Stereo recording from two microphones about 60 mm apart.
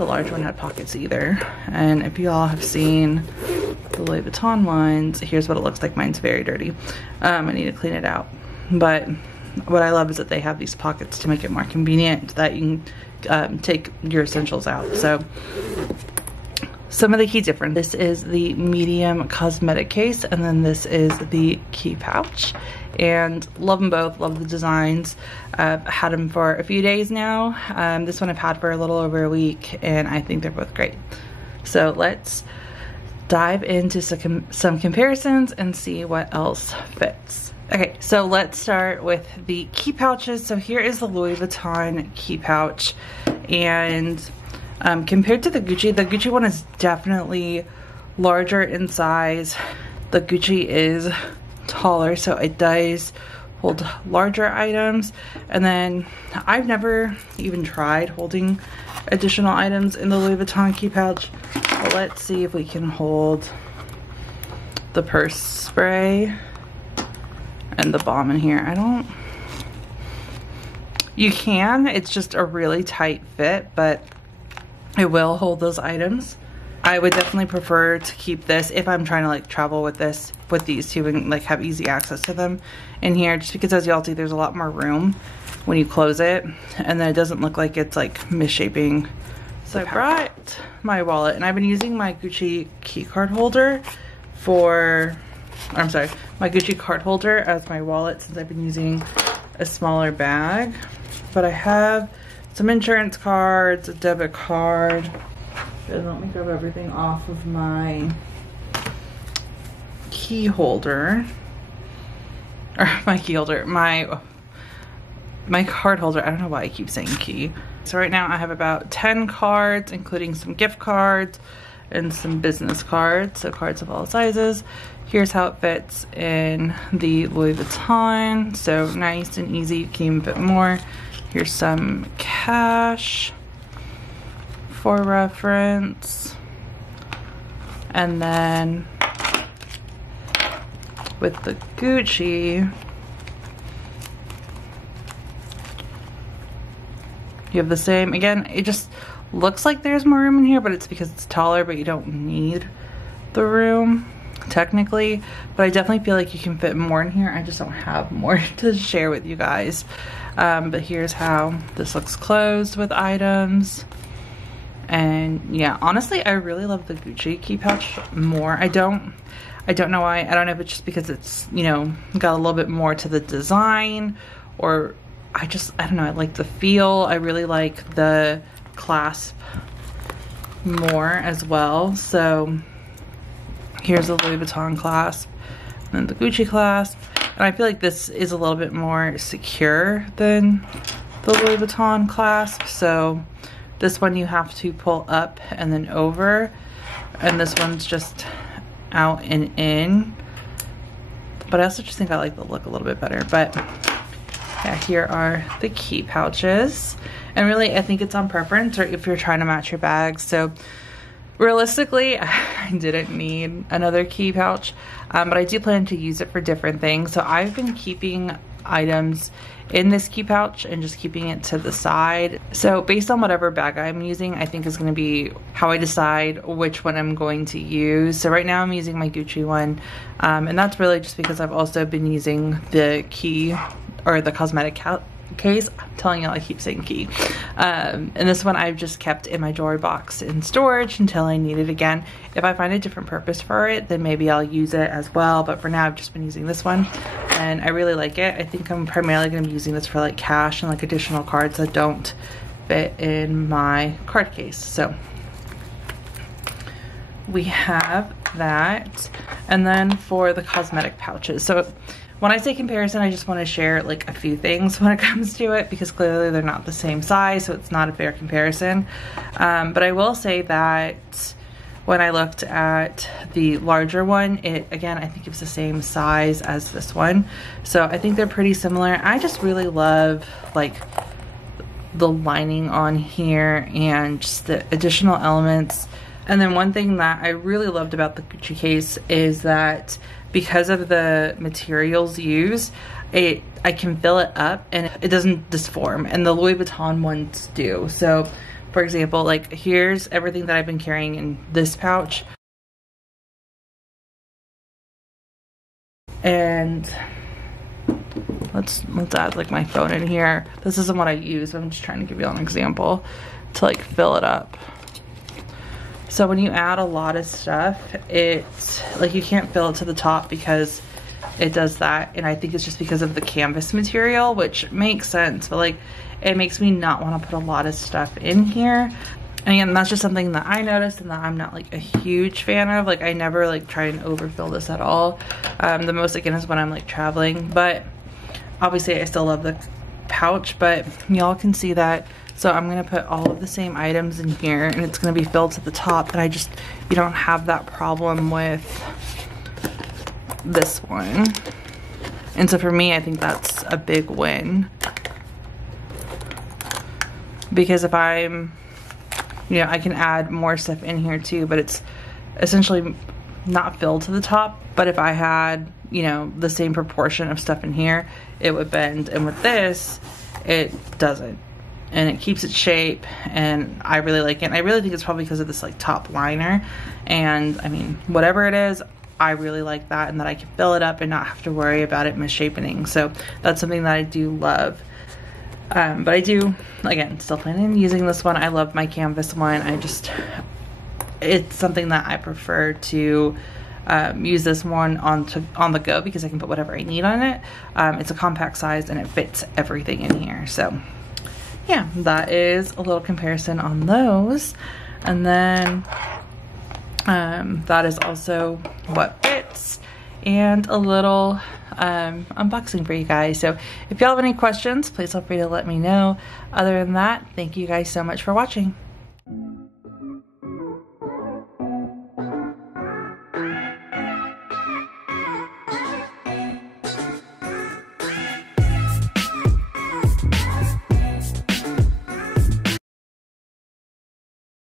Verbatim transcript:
The large one had pockets either. And if y'all have seen the Louis Vuitton ones, here's what it looks like. Mine's very dirty. Um, I need to clean it out. But what I love is that they have these pockets to make it more convenient that you can um, take your essentials out. So some of the key difference. This is the medium cosmetic case, and then this is the key pouch. And love them both, love the designs. I've had them for a few days now. Um, this one I've had for a little over a week, and I think they're both great. So let's dive into some, some comparisons and see what else fits. Okay, so let's start with the key pouches. So here is the Louis Vuitton key pouch, and um, compared to the Gucci, the Gucci one is definitely larger in size. The Gucci is taller, so it does hold larger items. And then I've never even tried holding additional items in the Louis Vuitton key pouch, but let's see if we can hold the purse spray and the balm in here. I don't, you can, it's just a really tight fit, but it will hold those items. I would definitely prefer to keep this if I'm trying to like travel with this, with these two, and like have easy access to them in here, just because as y'all see, there's a lot more room when you close it, and then it doesn't look like it's like misshaping. So I brought my wallet, and I've been using my Gucci key card holder for, I'm sorry, my Gucci card holder as my wallet since I've been using a smaller bag. But I have some insurance cards, a debit card. Let me grab everything off of my key holder, or my key holder, my my card holder. I don't know why I keep saying key. So right now I have about ten cards, including some gift cards and some business cards, so cards of all sizes. Here's how it fits in the Louis Vuitton, so nice and easy. You can even fit more. Here's some cash for reference, and then with the Gucci you have the same. Again, it just looks like there's more room in here, but it's because it's taller, but you don't need the room technically. But I definitely feel like you can fit more in here. I just don't have more to share with you guys. Um, but here's how this looks closed with items. And yeah, honestly, I really love the Gucci key pouch more. I don't, I don't know why. I don't know if it's just because it's, you know, got a little bit more to the design, or I just, I don't know. I like the feel. I really like the clasp more as well. So here's the Louis Vuitton clasp and the Gucci clasp. And I feel like this is a little bit more secure than the Louis Vuitton clasp. So this one you have to pull up and then over, and this one's just out and in. But I also just think I like the look a little bit better. But yeah, here are the key pouches. And really, I think it's on preference, or if you're trying to match your bags. So realistically, I didn't need another key pouch, um, but I do plan to use it for different things. So I've been keeping items in this key pouch and just keeping it to the side. So based on whatever bag I'm using, I think is going to be how I decide which one I'm going to use. So right now I'm using my Gucci one, um, and that's really just because I've also been using the key or the cosmetic case. I'm telling y'all, I keep saying key. Um, and this one I've just kept in my jewelry box in storage until I need it again. If I find a different purpose for it, then maybe I'll use it as well. But for now, I've just been using this one and I really like it. I think I'm primarily going to be using this for like cash and like additional cards that don't fit in my card case. So we have that. And then for the cosmetic pouches. So when I say comparison, I just want to share like a few things when it comes to it, because clearly they're not the same size, so it's not a fair comparison. Um, but I will say that when I looked at the larger one, it, again, I think it was the same size as this one. So I think they're pretty similar. I just really love like the lining on here and just the additional elements. And then one thing that I really loved about the Gucci case is that because of the materials used, it I can fill it up and it doesn't disform, and the Louis Vuitton ones do. So for example, like here's everything that I've been carrying in this pouch, and let's let's add like my phone in here. This isn't what I use, but I'm just trying to give you an example to like fill it up. So when you add a lot of stuff, it's like you can't fill it to the top because it does that. And I think it's just because of the canvas material, which makes sense. But like it makes me not want to put a lot of stuff in here. And again, that's just something that I noticed and that I'm not like a huge fan of. Like I never like try and overfill this at all. Um, the most again is when I'm like traveling. But obviously I still love the pouch, but y'all can see that. So I'm going to put all of the same items in here and it's going to be filled to the top, and I just, you don't have that problem with this one. And so for me, I think that's a big win. Because if I'm, you know, I can add more stuff in here too, but it's essentially not filled to the top. But if I had, you know, the same proportion of stuff in here, it would bend. And with this, it doesn't. And it keeps its shape, and I really like it. And I really think it's probably because of this like top liner, and I mean whatever it is, I really like that, and that I can fill it up and not have to worry about it misshapening. So that's something that I do love. Um, but I do, again, still planning on using this one. I love my canvas one. I just, it's something that I prefer to Um, use this one on to, on the go, because I can put whatever I need on it. Um, it's a compact size and it fits everything in here. So yeah, that is a little comparison on those. And then um, that is also what fits, and a little um, unboxing for you guys. So if y'all have any questions, please feel free to let me know. Other than that, thank you guys so much for watching.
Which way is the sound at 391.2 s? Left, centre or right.
Centre.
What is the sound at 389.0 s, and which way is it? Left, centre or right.
A woman's voice, centre.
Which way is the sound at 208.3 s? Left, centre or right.
Centre.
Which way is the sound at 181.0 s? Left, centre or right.
Centre.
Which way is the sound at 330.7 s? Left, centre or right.
Left.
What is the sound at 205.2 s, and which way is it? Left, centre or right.
Speech, centre.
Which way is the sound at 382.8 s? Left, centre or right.
Centre.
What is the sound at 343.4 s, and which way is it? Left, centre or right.
Speech, centre.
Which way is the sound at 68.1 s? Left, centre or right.
Centre.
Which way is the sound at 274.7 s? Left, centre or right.
Centre.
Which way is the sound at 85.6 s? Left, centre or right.
Centre.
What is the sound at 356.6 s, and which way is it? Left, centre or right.
Typing, centre.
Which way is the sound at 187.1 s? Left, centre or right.
Left.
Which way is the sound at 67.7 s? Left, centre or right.
Centre.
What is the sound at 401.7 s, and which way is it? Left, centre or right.
Speech, left.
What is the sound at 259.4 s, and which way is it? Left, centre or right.
Speech, centre.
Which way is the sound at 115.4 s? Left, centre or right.
Centre.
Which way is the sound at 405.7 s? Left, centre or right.
Right.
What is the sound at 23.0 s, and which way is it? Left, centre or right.
Speech, centre.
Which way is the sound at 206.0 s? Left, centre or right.
Centre.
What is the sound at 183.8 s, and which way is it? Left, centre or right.
Speech, centre.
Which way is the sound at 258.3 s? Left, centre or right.
Left.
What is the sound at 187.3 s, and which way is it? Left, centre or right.
Speech, centre.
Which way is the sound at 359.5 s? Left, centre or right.
Centre.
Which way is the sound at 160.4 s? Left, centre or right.
Centre.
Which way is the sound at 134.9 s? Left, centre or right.
Centre.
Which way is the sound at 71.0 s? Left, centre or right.
Centre.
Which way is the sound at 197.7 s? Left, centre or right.
Centre.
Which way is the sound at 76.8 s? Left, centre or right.
Centre.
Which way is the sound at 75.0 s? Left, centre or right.
Centre.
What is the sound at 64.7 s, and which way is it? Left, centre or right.
Speech, centre.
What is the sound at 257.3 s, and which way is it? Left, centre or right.
Speech, centre.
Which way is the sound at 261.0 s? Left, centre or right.
Centre.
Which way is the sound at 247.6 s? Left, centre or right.
Centre.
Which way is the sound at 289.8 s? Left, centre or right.
Centre.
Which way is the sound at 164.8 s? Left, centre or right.
Centre.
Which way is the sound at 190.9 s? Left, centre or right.
Left.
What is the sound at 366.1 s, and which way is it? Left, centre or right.
Speech, centre.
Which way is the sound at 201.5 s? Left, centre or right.
Centre.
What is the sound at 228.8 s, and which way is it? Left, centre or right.
Speech, centre.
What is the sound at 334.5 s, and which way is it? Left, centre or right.
Speech, left.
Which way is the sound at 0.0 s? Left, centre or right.
Centre.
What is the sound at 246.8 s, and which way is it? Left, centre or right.
Speech, left.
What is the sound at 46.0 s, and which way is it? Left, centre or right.
Speech, centre.